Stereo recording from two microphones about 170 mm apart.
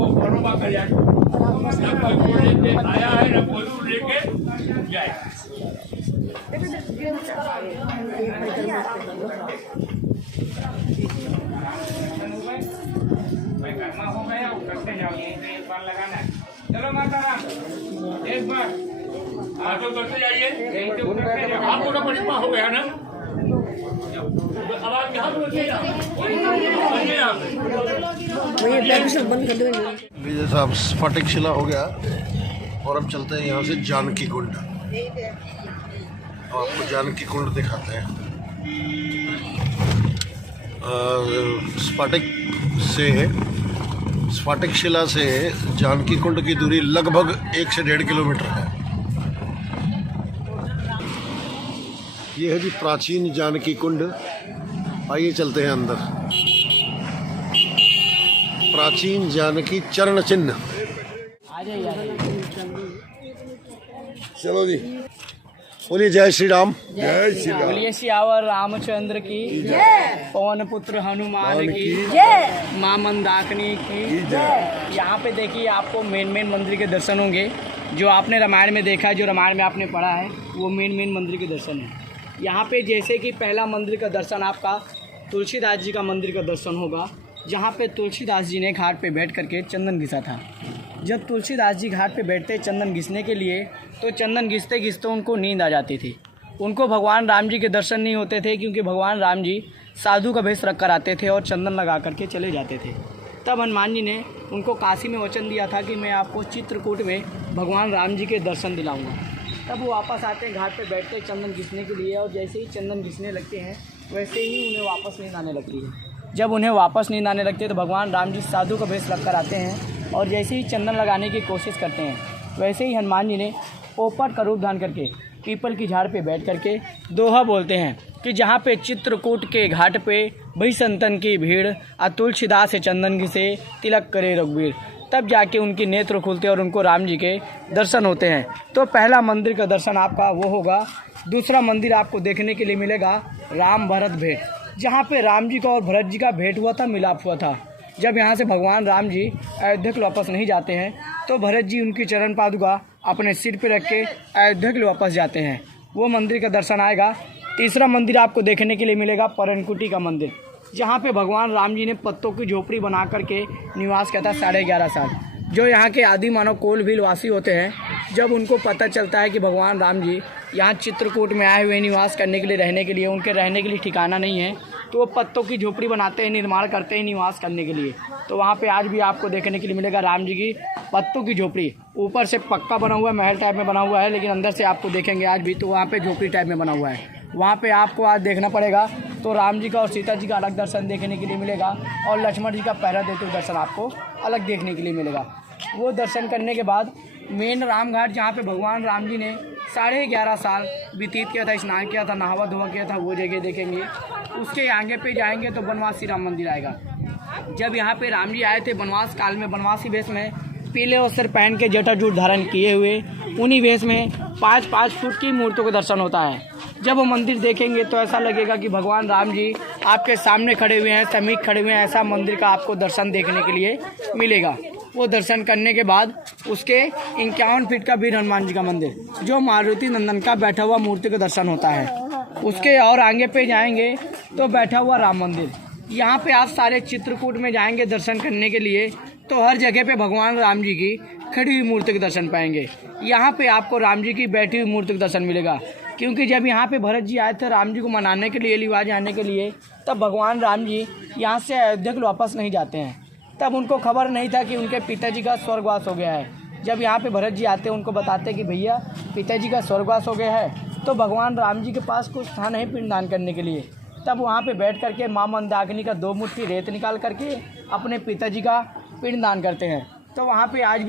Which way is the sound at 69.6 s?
70° right (ahead or behind).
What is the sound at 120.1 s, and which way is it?
A man's voice, 15° left (ahead or behind).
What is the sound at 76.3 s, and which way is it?
A man's voice, 70° left (ahead or behind).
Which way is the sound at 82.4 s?
45° left (ahead or behind).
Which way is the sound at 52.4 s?
5° right (ahead or behind).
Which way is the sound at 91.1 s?
55° left (ahead or behind).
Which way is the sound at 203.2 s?
90° left.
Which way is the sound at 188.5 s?
20° left (ahead or behind).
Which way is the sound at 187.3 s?
55° left (ahead or behind).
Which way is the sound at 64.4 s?
45° right (ahead or behind).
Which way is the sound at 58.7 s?
Centre (ahead or behind).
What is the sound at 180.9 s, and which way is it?
Speech, 35° left (ahead or behind).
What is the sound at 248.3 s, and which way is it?
Speech, 80° left.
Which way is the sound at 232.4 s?
70° left (ahead or behind).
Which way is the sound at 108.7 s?
30° left (ahead or behind).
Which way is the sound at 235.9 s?
80° left.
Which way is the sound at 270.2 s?
65° left (ahead or behind).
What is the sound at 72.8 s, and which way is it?
Speech, 85° left.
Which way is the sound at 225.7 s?
50° left (ahead or behind).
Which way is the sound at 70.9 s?
90° left.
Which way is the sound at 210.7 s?
55° left (ahead or behind).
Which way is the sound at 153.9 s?
65° left (ahead or behind).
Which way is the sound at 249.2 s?
10° left (ahead or behind).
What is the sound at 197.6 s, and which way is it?
Speech, 65° left (ahead or behind).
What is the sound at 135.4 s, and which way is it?
Speech, 35° left (ahead or behind).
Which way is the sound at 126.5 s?
45° left (ahead or behind).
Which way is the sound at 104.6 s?
60° left (ahead or behind).